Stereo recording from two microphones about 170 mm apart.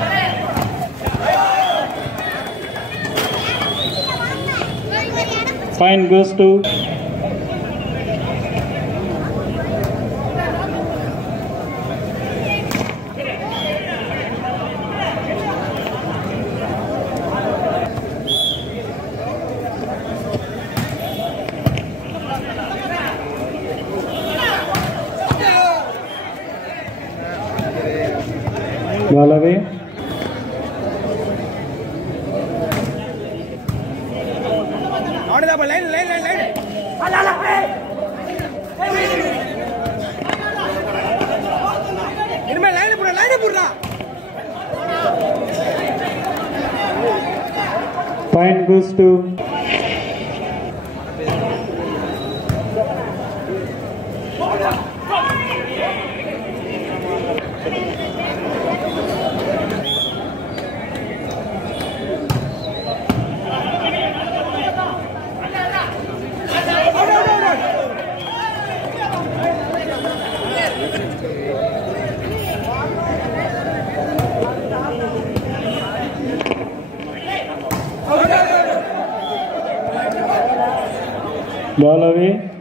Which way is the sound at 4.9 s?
40° right (ahead or behind).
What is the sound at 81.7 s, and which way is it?
A man's voice, 40° right (ahead or behind).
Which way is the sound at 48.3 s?
20° right (ahead or behind).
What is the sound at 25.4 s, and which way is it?
Chop, 90° right.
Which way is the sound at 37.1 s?
10° right (ahead or behind).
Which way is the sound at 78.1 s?
70° right (ahead or behind).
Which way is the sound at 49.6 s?
45° right (ahead or behind).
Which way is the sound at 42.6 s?
90° right.